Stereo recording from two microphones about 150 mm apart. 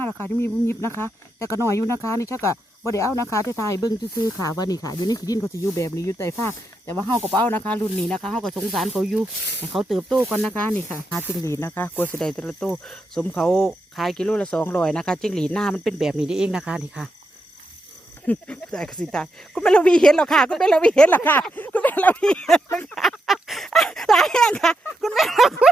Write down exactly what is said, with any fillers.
ราคาที่มียิบนะคะแต่ก็หน่อยอยู่นะคะนี่ชักกะบ่ได้เอานะคะที่ไทยเบิ้งซื้อขาวันนี้ค่ะอยู่ในขี้ดินเขาจะอยู่แบบนี้อยู่ใต้ฟากแต่ว่าเฮาก็เอานะคะรุ่นนี้นะคะเฮาก็สงสารเขาอยู่ให้เขาเติบโตกันนะคะนี่ค่ะหาจิ้งหรีดนะคะกลัวเสียดายแต่ละโตสมเขาขายกิโลละสองร้อยนะคะจิ้งหรีดหน้ามันเป็นแบบนี้นี่เองนะคะนี่ค่ะใส่กระสีตายก็ไม่ละวีเห็นหรอกค่ะก็ไม่ละวีเห็นหรอกค่ะก็ไม่ละวีเห็นหรอกค่ะหลายแห่งค่ะคุณแม่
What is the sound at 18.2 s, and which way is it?
Speech, 10° left (ahead or behind).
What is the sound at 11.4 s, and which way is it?
Speech, 20° left (ahead or behind).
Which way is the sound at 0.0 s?
15° left (ahead or behind).